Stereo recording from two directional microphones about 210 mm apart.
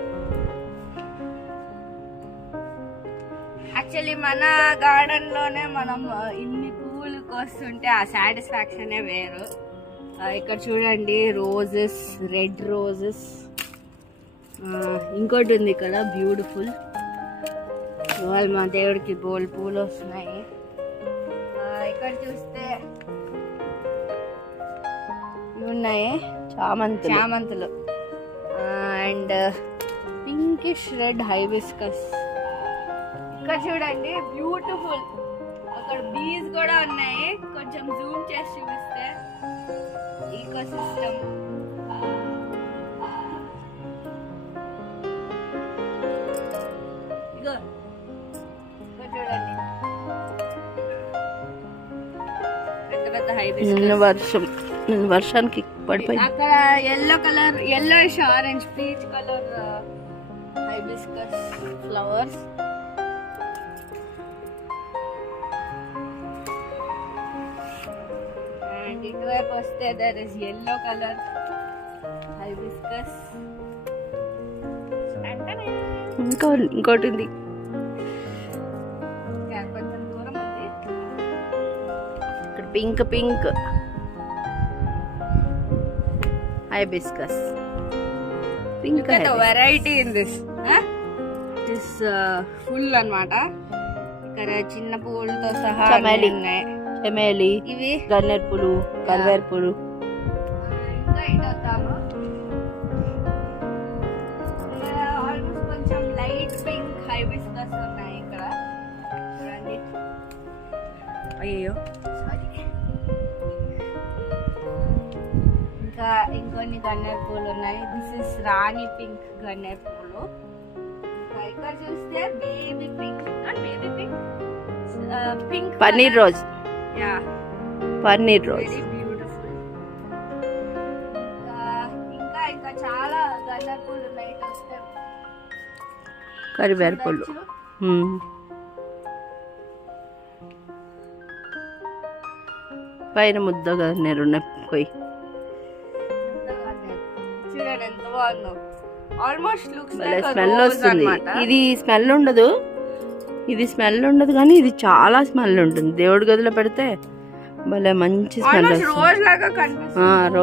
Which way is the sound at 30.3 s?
20° left (ahead or behind).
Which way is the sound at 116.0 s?
10° left (ahead or behind).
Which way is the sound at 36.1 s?
25° left (ahead or behind).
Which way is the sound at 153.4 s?
Centre (ahead or behind).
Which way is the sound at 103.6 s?
Centre (ahead or behind).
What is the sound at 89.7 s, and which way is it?
Speech, centre (ahead or behind).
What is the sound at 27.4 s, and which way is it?
Speech, 15° left (ahead or behind).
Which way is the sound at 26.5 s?
5° left (ahead or behind).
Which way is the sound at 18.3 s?
20° left (ahead or behind).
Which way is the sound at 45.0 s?
Centre (ahead or behind).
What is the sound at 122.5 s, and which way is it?
Speech, 10° left (ahead or behind).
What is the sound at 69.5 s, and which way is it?
Music, 35° left (ahead or behind).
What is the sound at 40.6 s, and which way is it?
Music, 40° left (ahead or behind).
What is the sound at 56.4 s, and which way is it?
Music, 10° left (ahead or behind).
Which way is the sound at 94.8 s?
20° right (ahead or behind).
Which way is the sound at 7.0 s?
10° right (ahead or behind).